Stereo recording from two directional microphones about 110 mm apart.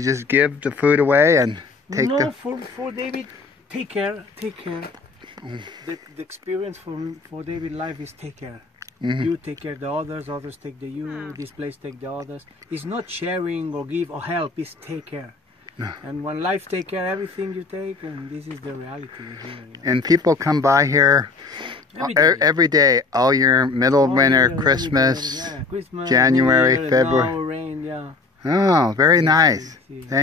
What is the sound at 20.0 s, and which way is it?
Speech, 35° right (ahead or behind).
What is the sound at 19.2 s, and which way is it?
Speech, 50° right (ahead or behind).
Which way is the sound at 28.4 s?
35° right (ahead or behind).